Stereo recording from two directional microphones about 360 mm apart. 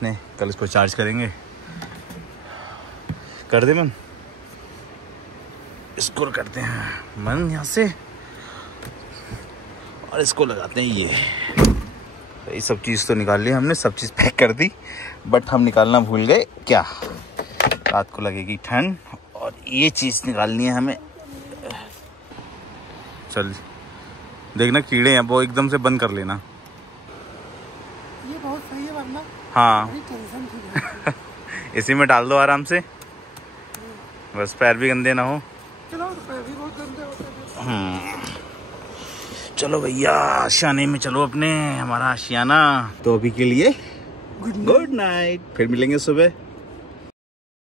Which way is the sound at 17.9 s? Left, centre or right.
Centre.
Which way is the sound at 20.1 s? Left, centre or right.
Left.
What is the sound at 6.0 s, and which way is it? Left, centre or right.
Speech, right.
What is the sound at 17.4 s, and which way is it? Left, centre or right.
Door, left.